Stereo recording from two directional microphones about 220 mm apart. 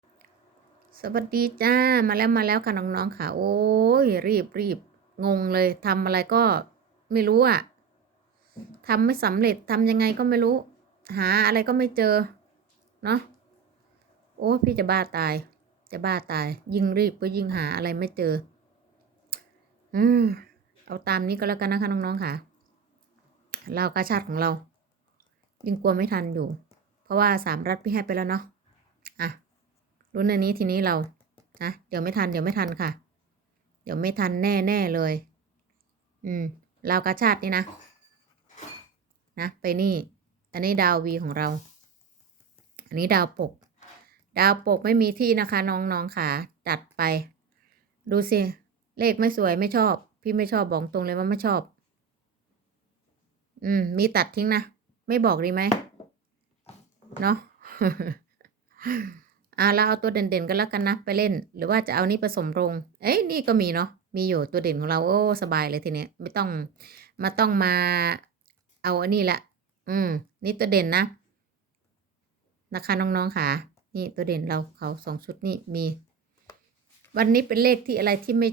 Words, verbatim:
สวัสดีจ้ามาแล้วมาแล้วค่ะน้องๆค่ะโอ้ยรีบรีบงงเลยทำอะไรก็ไม่รู้อ่ะทำไม่สำเร็จทำยังไงก็ไม่รู้ หาอะไรก็ไม่เจอเนาะโอ้พี่จะบ้าตายจะบ้าตายยิ่งรีบก็ยิ่งหาอะไรไม่เจออืมเอาตามนี้ก็แล้วกันนะคะน้องๆค่ะเรากาชาติของเรายิ่งกลัวไม่ทันอยู่เพราะว่าสามรัฐพี่ให้ไปแล้วเนาะอ่ะรุ่นอันนี้ทีนี้เรานะเดี๋ยวไม่ทันเดี๋ยวไม่ทันค่ะเดี๋ยวไม่ทันแน่แน่เลยอืมเรากาชาตินี่นะนะไปนี่อันนี้ดาววีของเราอันนี้ดาวปกดาวปกไม่มีที่นะคะน้องๆค่ะจัดไปดูสิเลขไม่สวยไม่ชอบพี่ไม่ชอบบอกตรงเลยว่าไม่ชอบอืมมีตัดทิ้งนะไม่บอกดีไหมเนาะ อ่าเราเอาตัวเด่นๆกันแล้วกันนะไปเล่นหรือว่าจะเอานี่ผสมโรงเอ้ยนี่ก็มีเนาะมีอยู่ตัวเด่นของเราโอ้สบายเลยทีเนี้ยไม่ต้องมาต้องมาเอาอันนี้ละอืมนี่ตัวเด่นนะนะคะน้องๆค่ะนี่ตัวเด่นเราเขาสองชุดนี่มีวันนี้เป็นเลขที่อะไรที่ไม่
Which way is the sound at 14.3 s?
45° right (ahead or behind).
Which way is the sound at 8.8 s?
45° right (ahead or behind).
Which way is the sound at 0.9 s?
40° right (ahead or behind).